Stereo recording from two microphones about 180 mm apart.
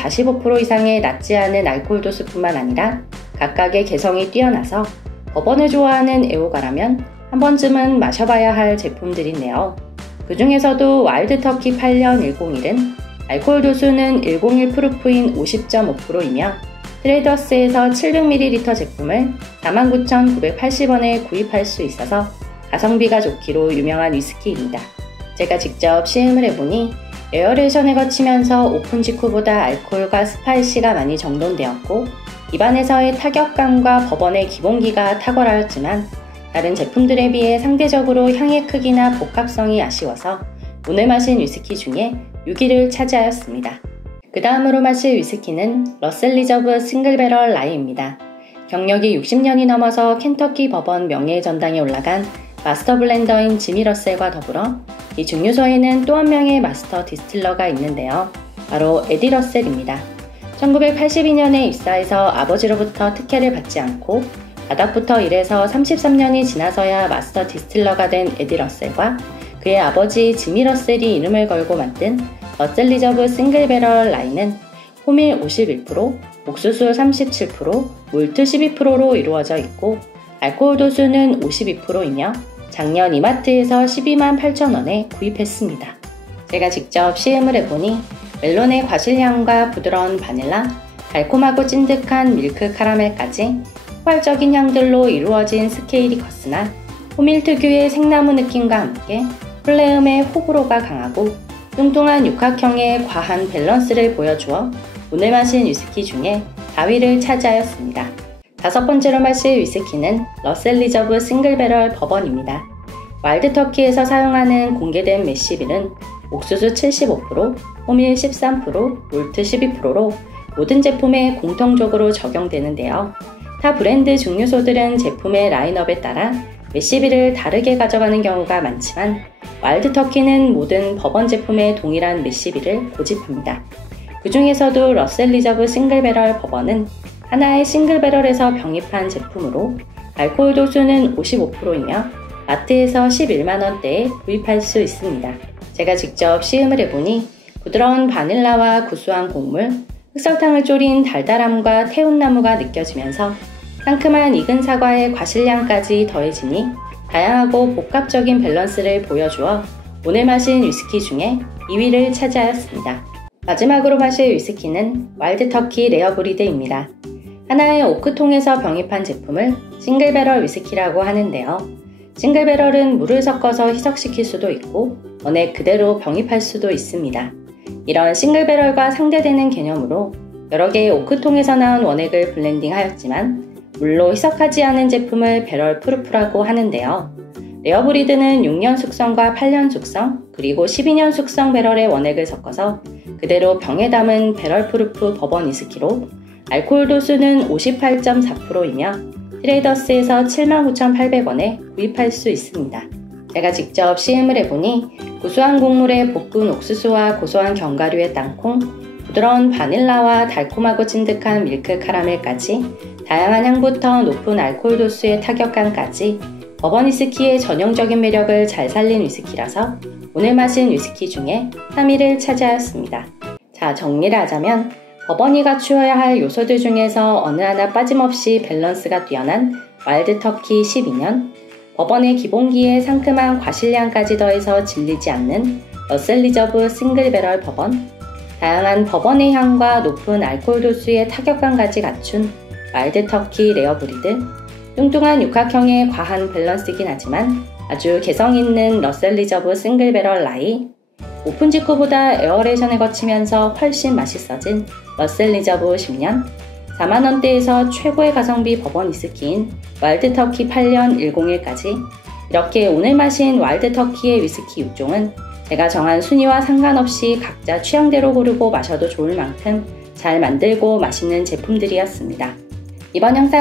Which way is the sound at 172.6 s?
50° right (ahead or behind).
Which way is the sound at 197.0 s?
45° right (ahead or behind).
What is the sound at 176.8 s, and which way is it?
A woman's voice, 50° right (ahead or behind).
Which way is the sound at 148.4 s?
50° right (ahead or behind).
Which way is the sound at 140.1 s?
5° right (ahead or behind).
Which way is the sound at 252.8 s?
55° right (ahead or behind).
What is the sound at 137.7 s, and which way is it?
A woman's voice, 5° right (ahead or behind).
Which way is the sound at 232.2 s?
10° right (ahead or behind).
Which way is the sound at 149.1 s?
5° right (ahead or behind).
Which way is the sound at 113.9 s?
5° right (ahead or behind).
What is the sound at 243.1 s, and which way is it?
Speech, centre (ahead or behind).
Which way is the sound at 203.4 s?
50° right (ahead or behind).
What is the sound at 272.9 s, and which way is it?
A woman's voice, 5° right (ahead or behind).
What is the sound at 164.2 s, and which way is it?
A woman's voice, 5° right (ahead or behind).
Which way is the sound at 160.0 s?
Centre (ahead or behind).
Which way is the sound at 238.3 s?
Centre (ahead or behind).